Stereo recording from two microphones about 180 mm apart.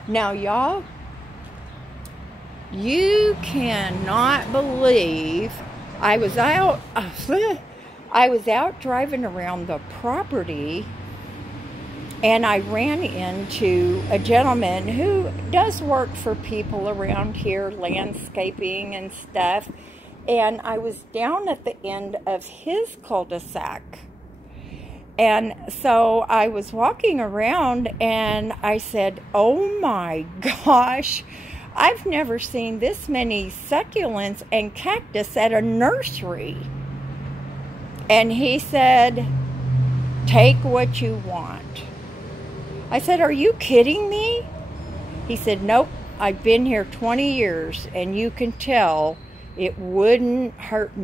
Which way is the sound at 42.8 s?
Centre (ahead or behind).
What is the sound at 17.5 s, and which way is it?
A woman's voice, 10° right (ahead or behind).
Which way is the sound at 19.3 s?
10° right (ahead or behind).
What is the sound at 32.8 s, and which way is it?
A woman's voice, 5° right (ahead or behind).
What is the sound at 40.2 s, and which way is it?
Speech, centre (ahead or behind).